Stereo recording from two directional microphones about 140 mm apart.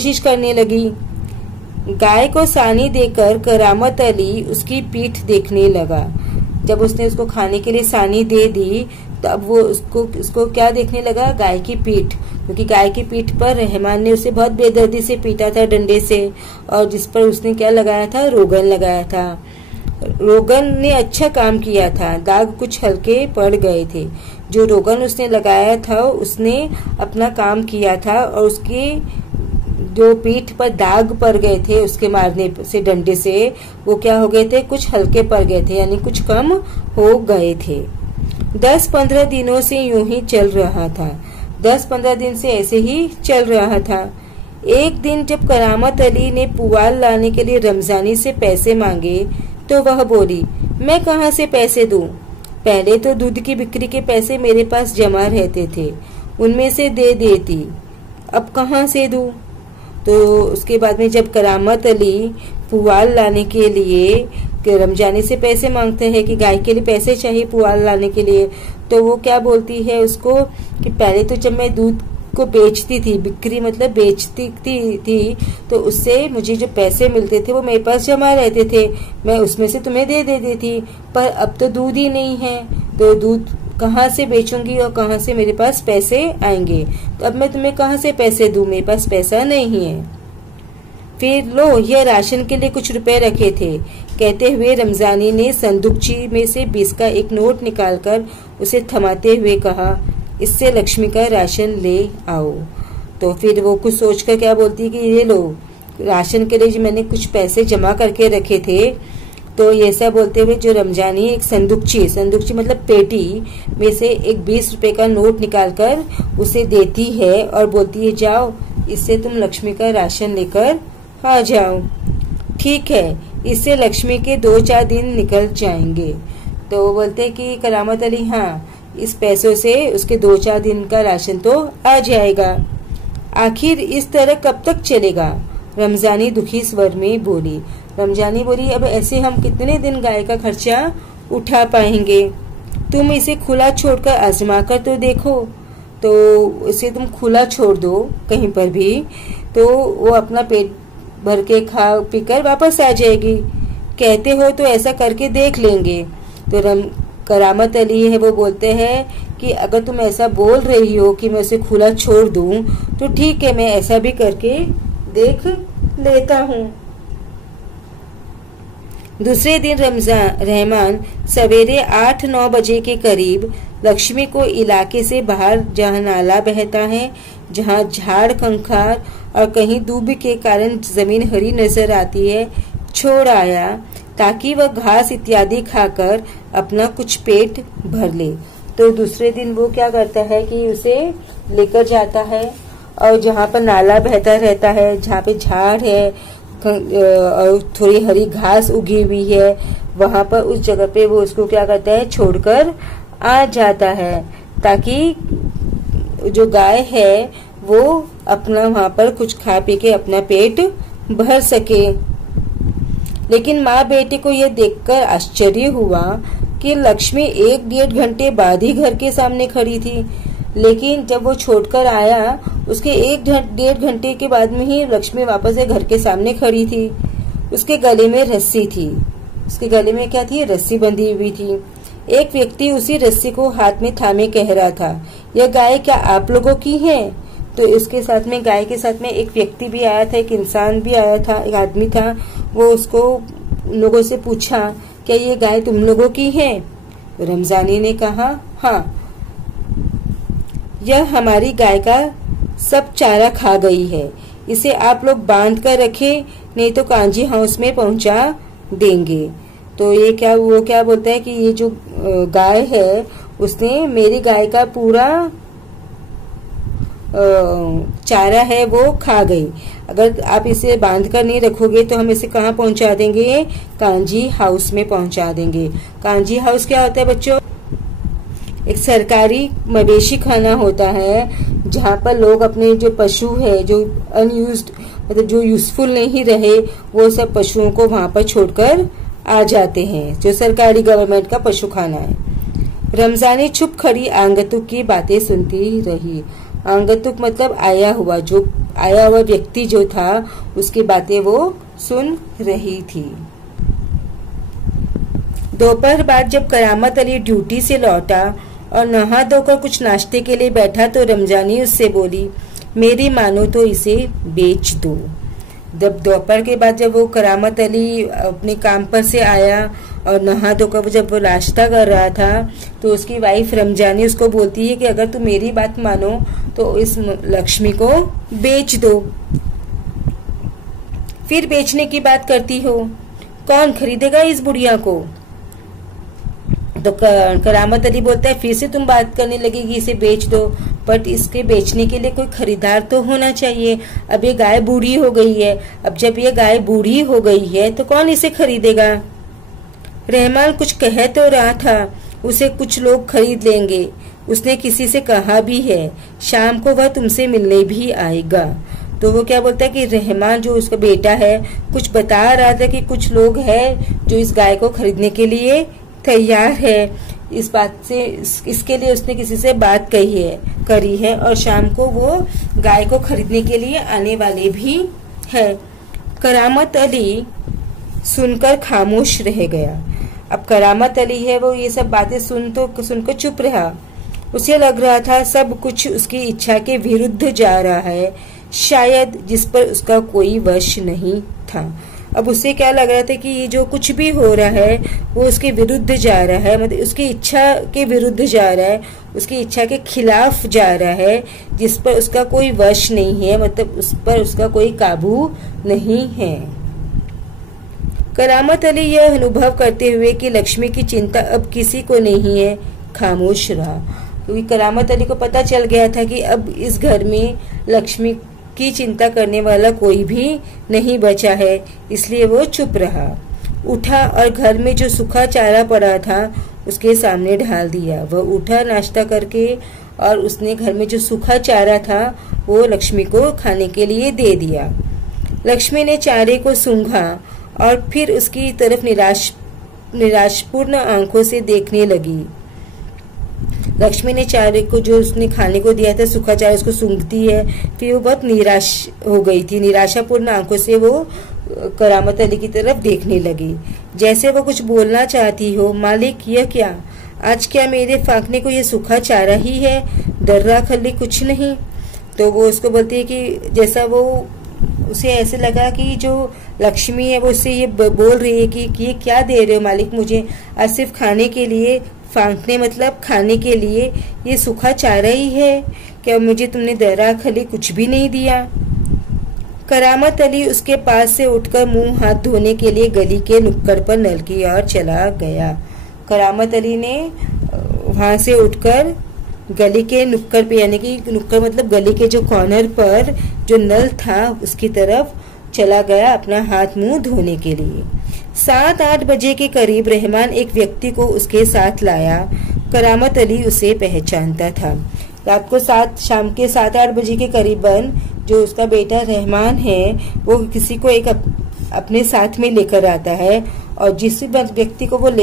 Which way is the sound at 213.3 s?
45° right (ahead or behind).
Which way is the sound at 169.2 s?
60° right (ahead or behind).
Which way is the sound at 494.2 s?
80° right.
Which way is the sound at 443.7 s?
65° right (ahead or behind).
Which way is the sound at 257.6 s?
40° right (ahead or behind).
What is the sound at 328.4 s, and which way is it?
A woman's voice, 90° right.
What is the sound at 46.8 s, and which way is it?
A woman's voice, 45° right (ahead or behind).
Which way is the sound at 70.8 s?
35° right (ahead or behind).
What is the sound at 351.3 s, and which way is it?
A woman's voice, 70° right (ahead or behind).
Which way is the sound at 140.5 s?
50° right (ahead or behind).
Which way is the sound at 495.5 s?
50° right (ahead or behind).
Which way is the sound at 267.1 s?
35° right (ahead or behind).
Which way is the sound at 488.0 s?
60° right (ahead or behind).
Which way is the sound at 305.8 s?
65° right (ahead or behind).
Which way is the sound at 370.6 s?
90° right.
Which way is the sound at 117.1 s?
35° right (ahead or behind).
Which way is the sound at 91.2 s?
45° right (ahead or behind).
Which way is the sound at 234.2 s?
40° right (ahead or behind).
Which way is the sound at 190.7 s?
35° left (ahead or behind).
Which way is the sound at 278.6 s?
45° right (ahead or behind).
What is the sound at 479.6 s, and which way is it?
A woman's voice, 90° right.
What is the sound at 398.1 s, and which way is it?
A woman's voice, 60° right (ahead or behind).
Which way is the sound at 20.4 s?
45° right (ahead or behind).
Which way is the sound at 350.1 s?
70° right (ahead or behind).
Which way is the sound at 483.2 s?
85° right.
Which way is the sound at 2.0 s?
45° right (ahead or behind).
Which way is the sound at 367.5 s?
40° right (ahead or behind).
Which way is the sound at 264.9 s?
20° right (ahead or behind).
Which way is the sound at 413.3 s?
45° right (ahead or behind).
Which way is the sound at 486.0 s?
45° right (ahead or behind).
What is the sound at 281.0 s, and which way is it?
Speech, 35° right (ahead or behind).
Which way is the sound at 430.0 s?
50° right (ahead or behind).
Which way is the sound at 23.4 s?
45° right (ahead or behind).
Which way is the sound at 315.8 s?
80° right.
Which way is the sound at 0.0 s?
35° right (ahead or behind).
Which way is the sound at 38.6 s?
45° right (ahead or behind).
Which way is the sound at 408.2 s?
70° right (ahead or behind).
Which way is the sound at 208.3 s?
30° right (ahead or behind).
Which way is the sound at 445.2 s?
60° right (ahead or behind).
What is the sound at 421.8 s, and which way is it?
A woman's voice, 55° right (ahead or behind).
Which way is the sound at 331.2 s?
65° right (ahead or behind).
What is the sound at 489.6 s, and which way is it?
Speech, 90° right.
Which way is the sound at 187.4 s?
45° right (ahead or behind).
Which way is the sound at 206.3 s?
40° right (ahead or behind).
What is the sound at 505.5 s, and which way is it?
A woman's voice, 40° right (ahead or behind).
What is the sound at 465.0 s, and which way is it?
A woman's voice, 65° right (ahead or behind).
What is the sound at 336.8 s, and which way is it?
A woman's voice, 55° right (ahead or behind).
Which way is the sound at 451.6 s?
40° right (ahead or behind).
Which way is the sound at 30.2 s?
40° right (ahead or behind).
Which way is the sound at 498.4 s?
85° right.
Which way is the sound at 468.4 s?
65° right (ahead or behind).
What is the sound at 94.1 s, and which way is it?
A woman's voice, 45° right (ahead or behind).